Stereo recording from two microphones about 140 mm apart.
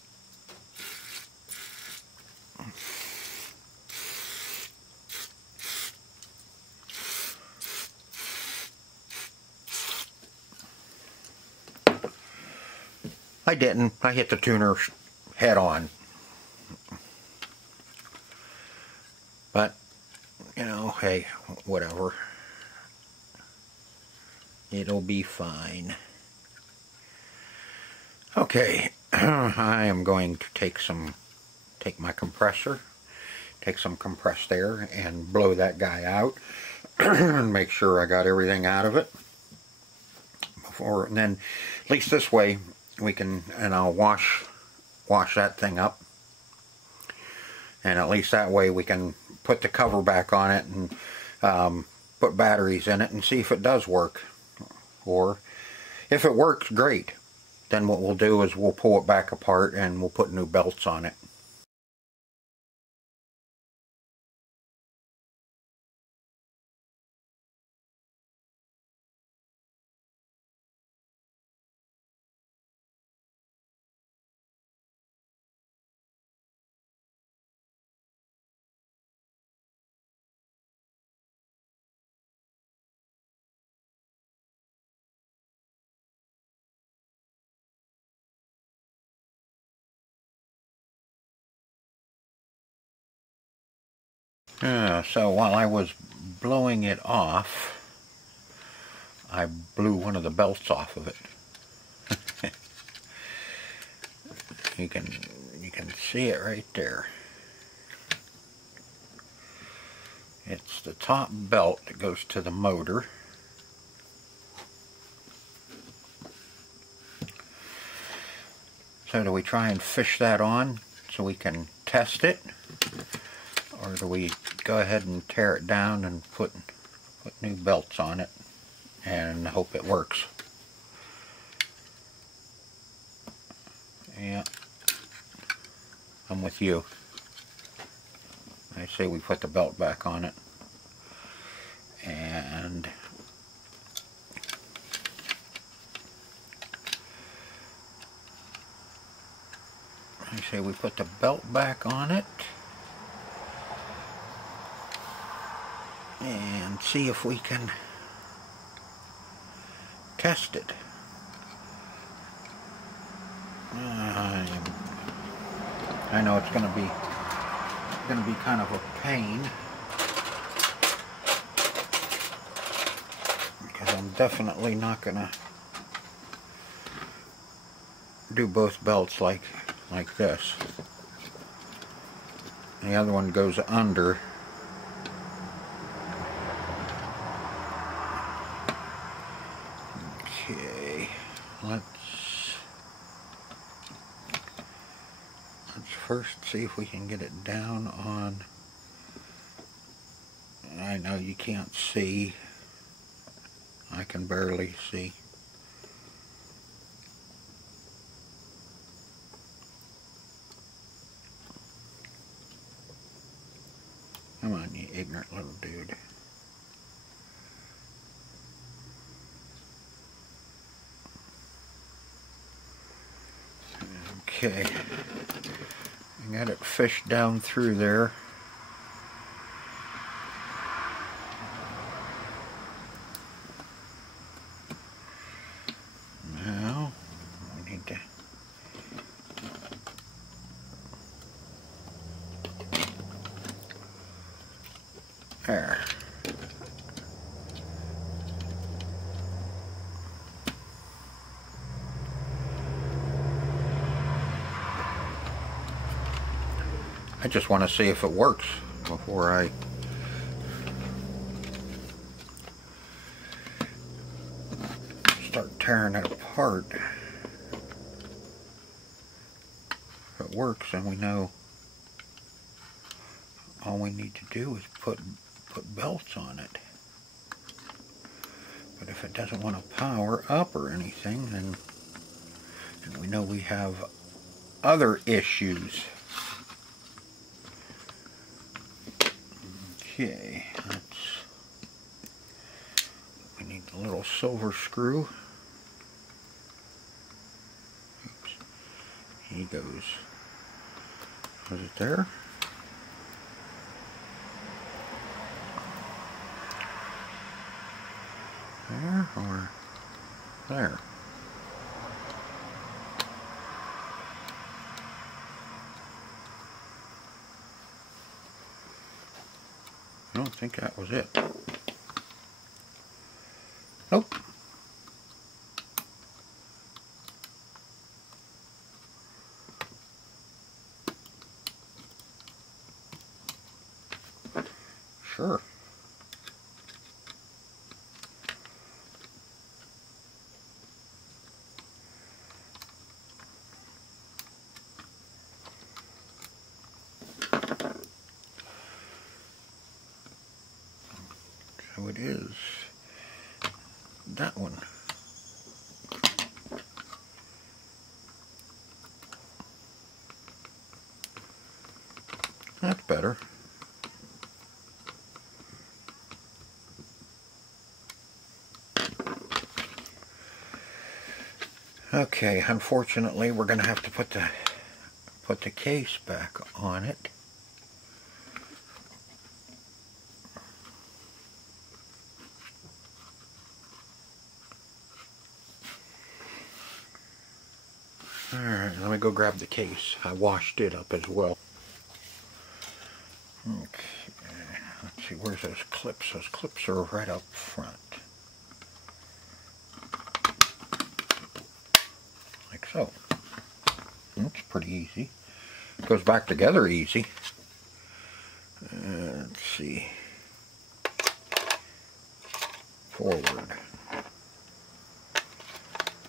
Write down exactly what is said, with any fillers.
I didn't. I hit the tuner head on. But, you know, hey, whatever. It'll be fine. Okay, I am going to take some, take my compressor, take some compressed air and blow that guy out and make sure I got everything out of it before, and then at least this way we can, and I'll wash, wash that thing up, and at least that way we can put the cover back on it and um, put batteries in it and see if it does work. Or if it works, great. Then what we'll do is we'll pull it back apart and we'll put new belts on it. Uh, so while I was blowing it off, I blew one of the belts off of it. you can you can see it right there. It's the top belt that goes to the motor. So do we try and fish that on so we can test it? Or do we go ahead and tear it down and put, put new belts on it and hope it works? Yeah, I'm with you. I say we put the belt back on it and I say we put the belt back on it and see if we can test it. Uh, I know it's going to be going to be kind of a pain because I'm definitely not going to do both belts like like this. The other one goes under. Okay, let's let's first see if we can get it down on. I know you can't see. I can barely see. Come on, you ignorant little dude. Okay, I got it fished down through there. Now we need to there. I just want to see if it works before I start tearing it apart. If it works, then we know all we need to do is put put belts on it. But if it doesn't want to power up or anything, then and we know we have other issues. Okay, that's, we need a little silver screw. Oops, he goes. Was it there? There or there? I don't think that was it. Nope. Sure. So it is that one. That's better. Okay, unfortunately we're gonna have to put the put the case back on it. Alright, let me go grab the case. I washed it up as well. Okay, let's see, where's those clips? Those clips are right up front. Like so. That's pretty easy. It goes back together easy. Uh, let's see. Forward.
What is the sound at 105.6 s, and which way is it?
Cricket, 15° right (ahead or behind).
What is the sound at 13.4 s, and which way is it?
Speech, 20° right (ahead or behind).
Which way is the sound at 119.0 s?
10° right (ahead or behind).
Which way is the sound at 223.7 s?
10° right (ahead or behind).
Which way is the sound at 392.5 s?
5° right (ahead or behind).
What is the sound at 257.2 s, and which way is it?
Speech, 10° right (ahead or behind).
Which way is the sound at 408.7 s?
15° right (ahead or behind).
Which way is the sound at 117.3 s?
10° right (ahead or behind).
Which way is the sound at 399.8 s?
Centre (ahead or behind).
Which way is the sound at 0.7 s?
Centre (ahead or behind).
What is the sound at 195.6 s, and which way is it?
Speech, 15° right (ahead or behind).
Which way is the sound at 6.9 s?
Centre (ahead or behind).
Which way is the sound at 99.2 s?
10° right (ahead or behind).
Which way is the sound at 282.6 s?
15° right (ahead or behind).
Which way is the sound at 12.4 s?
15° right (ahead or behind).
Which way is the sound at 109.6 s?
10° right (ahead or behind).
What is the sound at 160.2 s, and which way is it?
Speech, 15° right (ahead or behind).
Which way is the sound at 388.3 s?
20° right (ahead or behind).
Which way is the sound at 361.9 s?
Centre (ahead or behind).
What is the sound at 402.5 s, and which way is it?
Cricket, 15° right (ahead or behind).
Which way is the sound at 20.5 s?
15° right (ahead or behind).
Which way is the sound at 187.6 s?
Centre (ahead or behind).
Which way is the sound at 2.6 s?
20° right (ahead or behind).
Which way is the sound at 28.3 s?
15° right (ahead or behind).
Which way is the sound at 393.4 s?
10° right (ahead or behind).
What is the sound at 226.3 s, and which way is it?
Speech, 10° right (ahead or behind).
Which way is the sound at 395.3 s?
10° right (ahead or behind).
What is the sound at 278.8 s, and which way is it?
Speech, 15° right (ahead or behind).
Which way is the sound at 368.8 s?
Centre (ahead or behind).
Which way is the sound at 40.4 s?
20° right (ahead or behind).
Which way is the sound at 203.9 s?
15° right (ahead or behind).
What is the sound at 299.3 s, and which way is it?
Speech, 15° right (ahead or behind).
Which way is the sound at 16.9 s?
15° right (ahead or behind).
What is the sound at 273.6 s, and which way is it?
Speech, 15° right (ahead or behind).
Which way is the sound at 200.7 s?
15° right (ahead or behind).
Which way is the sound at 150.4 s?
10° right (ahead or behind).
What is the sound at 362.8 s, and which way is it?
Speech, 25° right (ahead or behind).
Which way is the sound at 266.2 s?
15° right (ahead or behind).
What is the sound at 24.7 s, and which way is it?
Speech, 15° right (ahead or behind).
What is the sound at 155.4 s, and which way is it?
Vehicle, centre (ahead or behind).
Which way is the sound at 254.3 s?
Centre (ahead or behind).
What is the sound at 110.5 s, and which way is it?
Speech, 15° right (ahead or behind).